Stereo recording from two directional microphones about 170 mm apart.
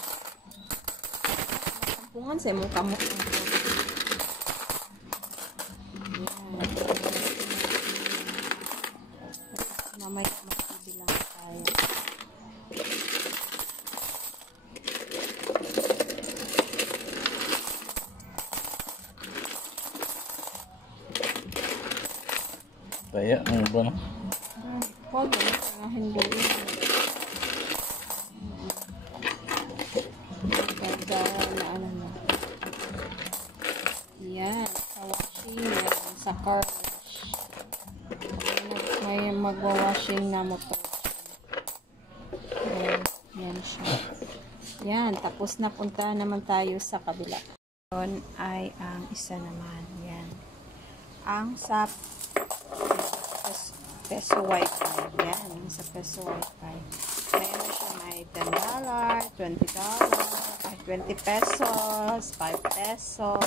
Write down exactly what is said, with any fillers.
Kampungan saya mau kamu. Mamaya magbibilang tayo. Kaya ano ba no? Huwag na nga hindi. Ganda na ano na. Yan. Sa washing yan. Sa car wash. May magwa-washing na motor. Yan. Yan siya. Yan. Tapos napunta naman tayo sa kabila. Yun ay ang isa naman. Yan. Ang sa peso wifi. Yan, sa peso wifi. May ano siya, may ten dollars, twenty dollars, twenty pesos, five pesos,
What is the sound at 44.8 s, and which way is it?
A woman's voice, 25° right (ahead or behind).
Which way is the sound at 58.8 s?
5° right (ahead or behind).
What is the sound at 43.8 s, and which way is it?
Speech, 35° left (ahead or behind).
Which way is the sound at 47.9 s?
Centre (ahead or behind).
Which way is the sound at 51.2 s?
10° right (ahead or behind).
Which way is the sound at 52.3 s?
Centre (ahead or behind).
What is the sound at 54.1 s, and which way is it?
A woman's voice, 5° right (ahead or behind).